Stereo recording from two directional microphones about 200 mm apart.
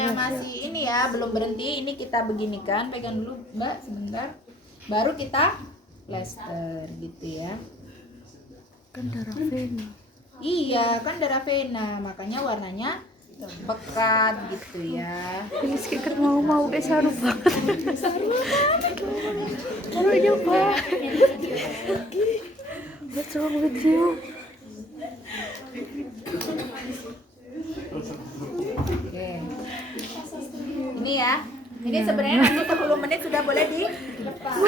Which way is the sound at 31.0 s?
20° left (ahead or behind).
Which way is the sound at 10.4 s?
30° left (ahead or behind).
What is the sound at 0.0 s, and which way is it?
A woman's voice, 20° left (ahead or behind).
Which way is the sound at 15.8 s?
Centre (ahead or behind).